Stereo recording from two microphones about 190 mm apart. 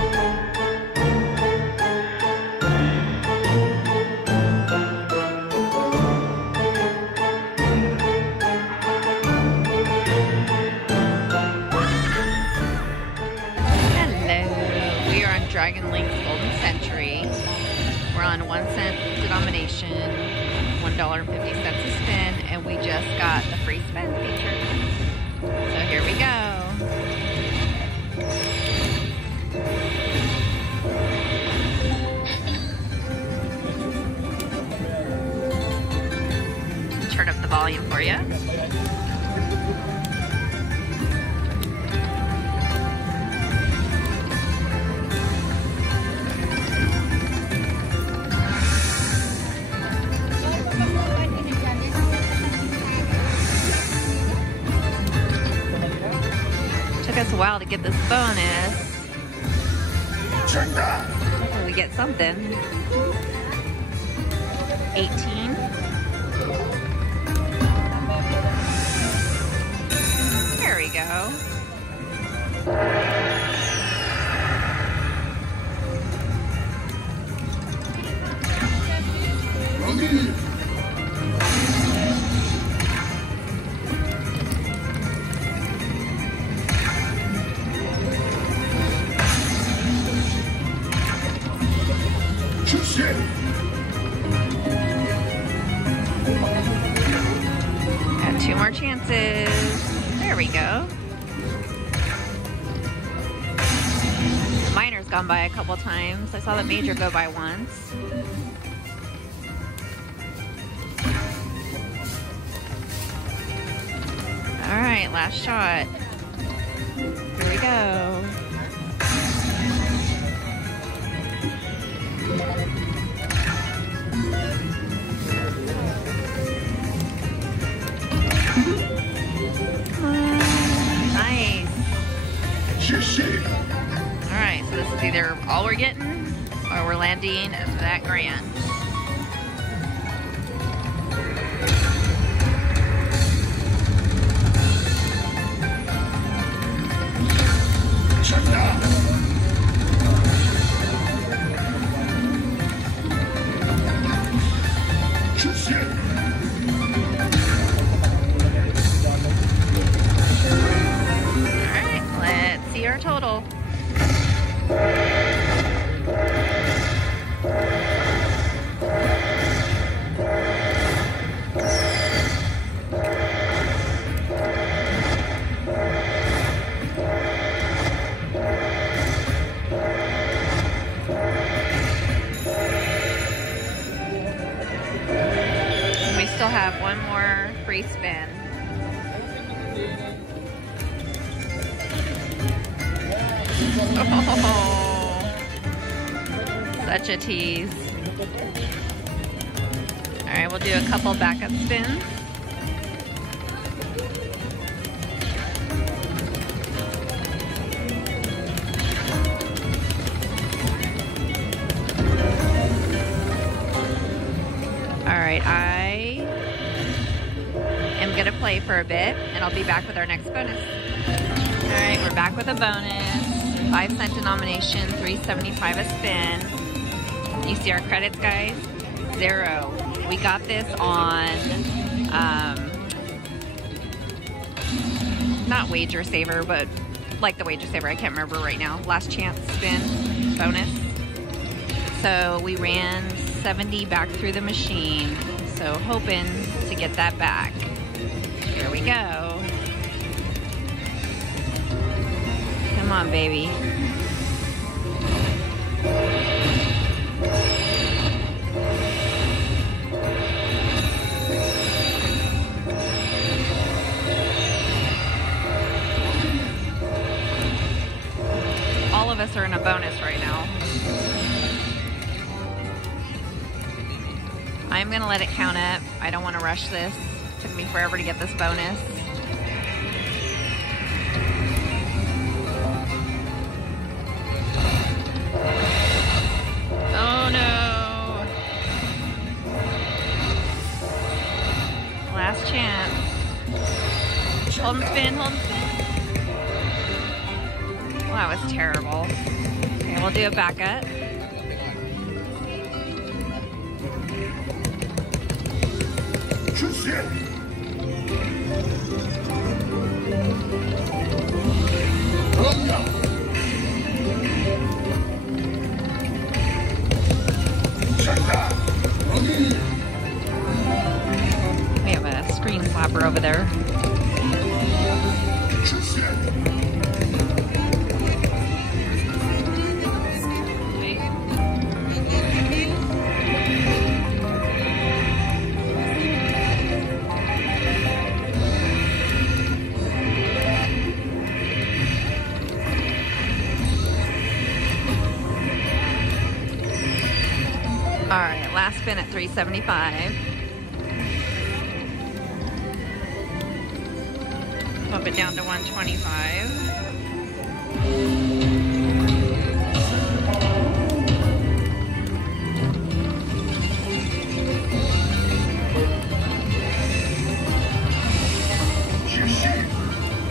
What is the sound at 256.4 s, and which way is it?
Music, 30° right (ahead or behind).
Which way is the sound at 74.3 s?
15° left (ahead or behind).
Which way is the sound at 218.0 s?
Centre (ahead or behind).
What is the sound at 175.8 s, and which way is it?
Train, centre (ahead or behind).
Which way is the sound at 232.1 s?
5° right (ahead or behind).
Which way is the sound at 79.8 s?
30° right (ahead or behind).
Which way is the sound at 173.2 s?
Centre (ahead or behind).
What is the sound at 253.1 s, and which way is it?
Speech, 5° right (ahead or behind).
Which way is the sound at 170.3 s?
Centre (ahead or behind).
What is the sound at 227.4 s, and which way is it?
Speech, centre (ahead or behind).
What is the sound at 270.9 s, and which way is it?
Music, 30° right (ahead or behind).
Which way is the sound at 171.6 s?
Centre (ahead or behind).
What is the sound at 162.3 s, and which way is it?
Music, centre (ahead or behind).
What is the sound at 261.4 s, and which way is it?
Train wheels squealing, 30° right (ahead or behind).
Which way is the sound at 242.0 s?
5° right (ahead or behind).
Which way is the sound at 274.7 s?
Centre (ahead or behind).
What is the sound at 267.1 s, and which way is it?
Music, 30° right (ahead or behind).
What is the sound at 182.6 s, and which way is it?
Train, centre (ahead or behind).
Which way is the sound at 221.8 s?
5° right (ahead or behind).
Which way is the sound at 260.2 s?
30° right (ahead or behind).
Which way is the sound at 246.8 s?
Centre (ahead or behind).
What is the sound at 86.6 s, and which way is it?
Music, 15° left (ahead or behind).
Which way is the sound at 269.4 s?
Centre (ahead or behind).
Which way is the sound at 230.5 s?
5° right (ahead or behind).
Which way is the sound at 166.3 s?
Centre (ahead or behind).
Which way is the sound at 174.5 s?
Centre (ahead or behind).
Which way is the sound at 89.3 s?
15° left (ahead or behind).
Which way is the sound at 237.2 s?
5° right (ahead or behind).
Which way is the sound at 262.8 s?
30° right (ahead or behind).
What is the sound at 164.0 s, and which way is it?
Train, centre (ahead or behind).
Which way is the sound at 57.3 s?
Centre (ahead or behind).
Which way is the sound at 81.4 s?
15° left (ahead or behind).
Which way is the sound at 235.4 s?
Centre (ahead or behind).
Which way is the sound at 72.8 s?
10° left (ahead or behind).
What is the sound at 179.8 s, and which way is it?
Music, centre (ahead or behind).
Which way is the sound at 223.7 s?
Centre (ahead or behind).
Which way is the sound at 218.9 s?
Centre (ahead or behind).